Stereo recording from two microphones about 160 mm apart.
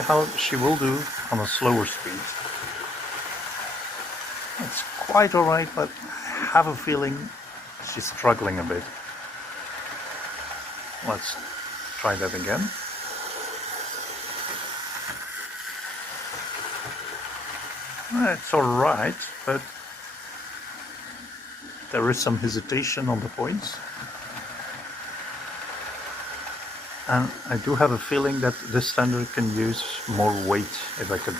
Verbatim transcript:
how she will do on a slower speed. It's quite alright, but I have a feeling she's struggling a bit. Let's try that again. It's alright, but there is some hesitation on the points. And I do have a feeling that this standard can use more weight if I could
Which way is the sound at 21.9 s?
15° left (ahead or behind).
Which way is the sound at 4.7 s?
20° left (ahead or behind).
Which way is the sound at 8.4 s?
5° left (ahead or behind).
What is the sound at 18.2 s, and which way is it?
Speech, 5° left (ahead or behind).